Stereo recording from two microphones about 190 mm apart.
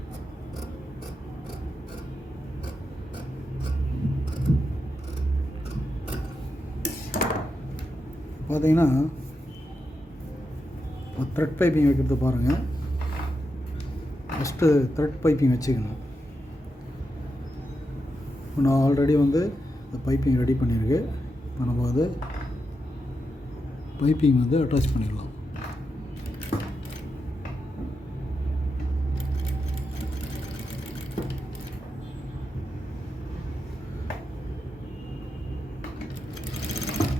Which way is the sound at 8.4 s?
10° left (ahead or behind).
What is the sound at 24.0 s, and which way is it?
Speech, 35° left (ahead or behind).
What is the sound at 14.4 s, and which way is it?
Speech, 15° left (ahead or behind).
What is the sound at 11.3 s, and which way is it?
Speech, 10° left (ahead or behind).